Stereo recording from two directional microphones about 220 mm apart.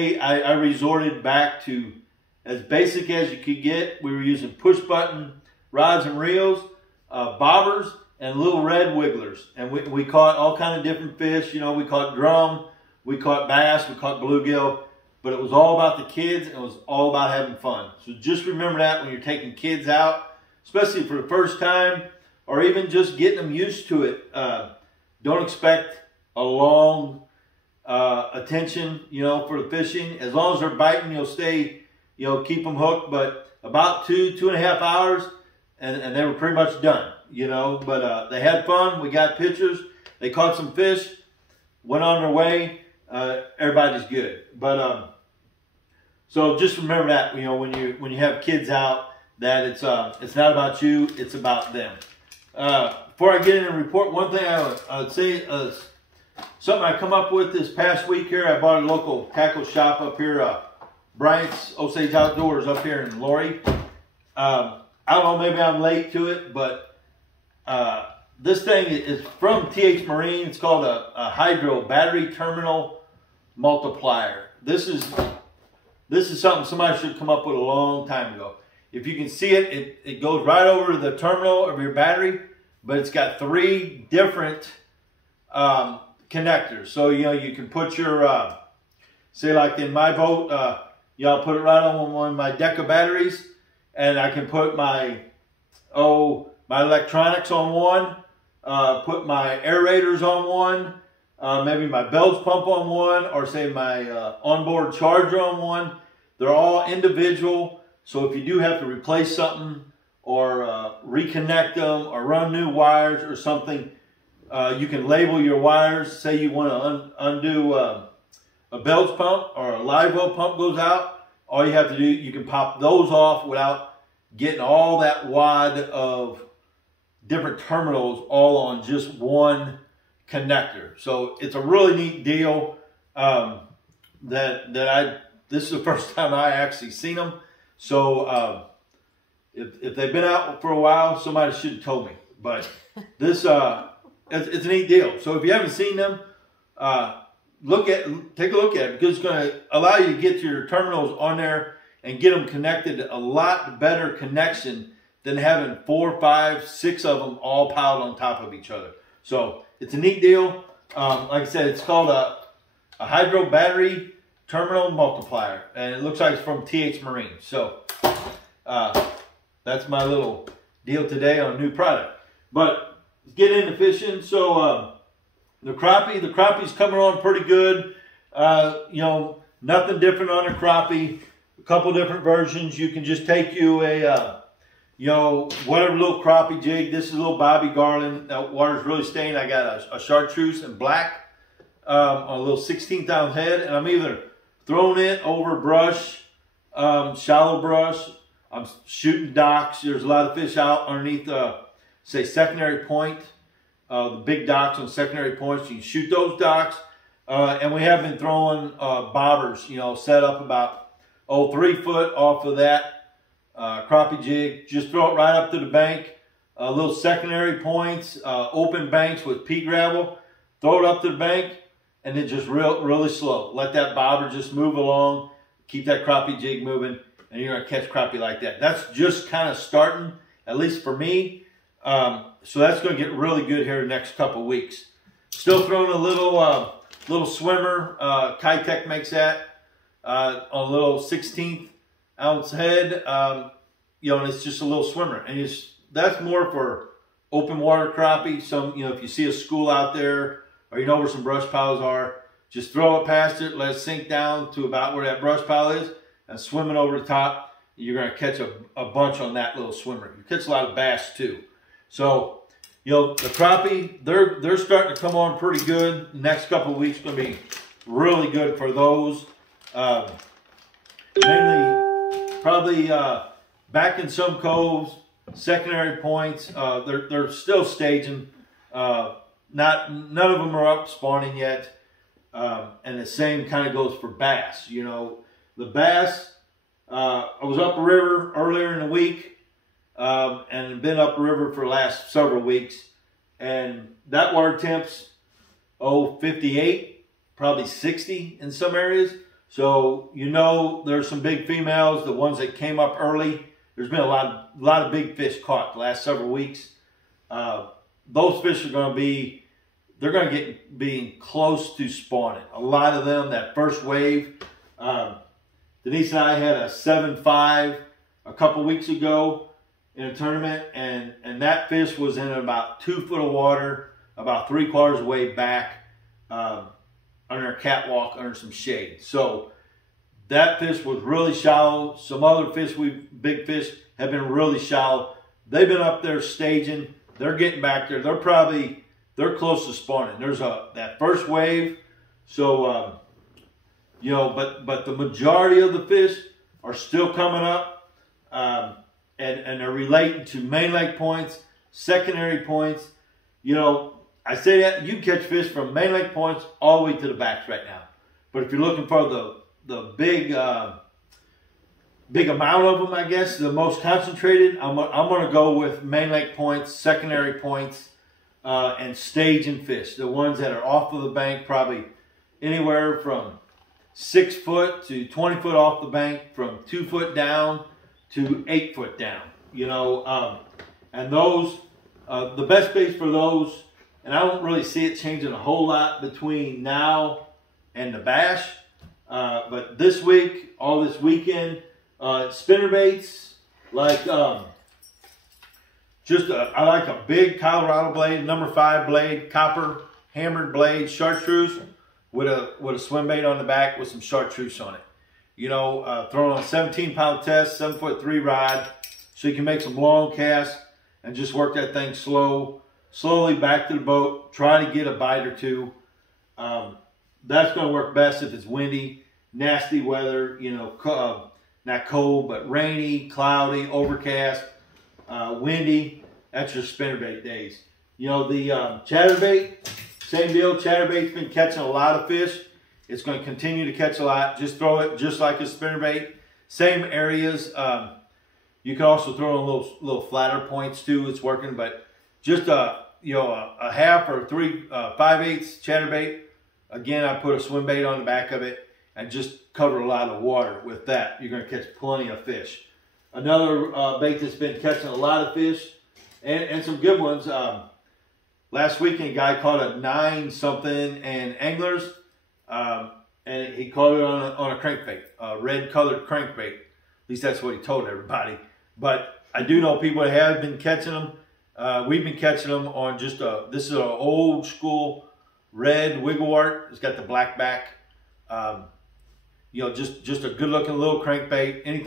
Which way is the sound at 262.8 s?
Centre (ahead or behind).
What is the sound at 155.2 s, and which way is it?
A man's voice, 5° left (ahead or behind).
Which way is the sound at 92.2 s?
5° left (ahead or behind).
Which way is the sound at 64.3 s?
5° left (ahead or behind).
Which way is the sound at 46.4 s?
10° left (ahead or behind).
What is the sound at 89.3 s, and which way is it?
A man's voice, 5° left (ahead or behind).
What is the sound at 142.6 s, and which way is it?
Speech, 20° left (ahead or behind).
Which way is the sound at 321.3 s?
5° left (ahead or behind).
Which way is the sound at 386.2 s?
10° left (ahead or behind).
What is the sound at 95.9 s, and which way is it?
A man's voice, 10° left (ahead or behind).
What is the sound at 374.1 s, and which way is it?
A man's voice, 5° left (ahead or behind).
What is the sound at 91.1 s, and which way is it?
Speech, 5° left (ahead or behind).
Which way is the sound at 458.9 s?
5° left (ahead or behind).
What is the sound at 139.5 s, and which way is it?
Speech, 10° left (ahead or behind).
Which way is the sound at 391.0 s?
15° left (ahead or behind).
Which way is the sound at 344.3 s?
5° left (ahead or behind).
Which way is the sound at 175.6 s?
10° left (ahead or behind).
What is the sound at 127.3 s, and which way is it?
Speech, 5° left (ahead or behind).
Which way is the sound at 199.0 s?
5° left (ahead or behind).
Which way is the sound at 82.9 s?
5° left (ahead or behind).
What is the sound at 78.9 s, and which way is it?
A man's voice, 5° left (ahead or behind).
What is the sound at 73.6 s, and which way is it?
Speech, 5° left (ahead or behind).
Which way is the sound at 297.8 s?
5° left (ahead or behind).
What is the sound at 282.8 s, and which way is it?
Speech, 5° left (ahead or behind).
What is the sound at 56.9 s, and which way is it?
A man's voice, 5° left (ahead or behind).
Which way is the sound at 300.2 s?
10° left (ahead or behind).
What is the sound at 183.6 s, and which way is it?
A man's voice, centre (ahead or behind).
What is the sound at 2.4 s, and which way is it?
A man's voice, 5° left (ahead or behind).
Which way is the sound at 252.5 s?
5° left (ahead or behind).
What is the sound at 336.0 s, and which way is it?
Speech, 5° left (ahead or behind).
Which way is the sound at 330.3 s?
5° left (ahead or behind).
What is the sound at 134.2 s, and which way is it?
Speech, 5° left (ahead or behind).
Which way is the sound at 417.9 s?
5° left (ahead or behind).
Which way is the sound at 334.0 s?
5° left (ahead or behind).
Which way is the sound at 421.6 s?
5° left (ahead or behind).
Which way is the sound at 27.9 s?
5° left (ahead or behind).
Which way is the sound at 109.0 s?
5° left (ahead or behind).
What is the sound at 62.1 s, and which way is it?
Speech, 10° left (ahead or behind).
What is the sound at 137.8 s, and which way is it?
A man's voice, 5° left (ahead or behind).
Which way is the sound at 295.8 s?
5° left (ahead or behind).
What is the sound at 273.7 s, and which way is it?
Speech, 5° left (ahead or behind).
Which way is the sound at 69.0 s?
5° left (ahead or behind).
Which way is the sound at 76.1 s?
5° left (ahead or behind).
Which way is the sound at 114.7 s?
5° left (ahead or behind).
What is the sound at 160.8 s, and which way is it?
A man's voice, 5° left (ahead or behind).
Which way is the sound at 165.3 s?
5° left (ahead or behind).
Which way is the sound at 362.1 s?
5° left (ahead or behind).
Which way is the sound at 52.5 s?
5° left (ahead or behind).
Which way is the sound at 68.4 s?
5° left (ahead or behind).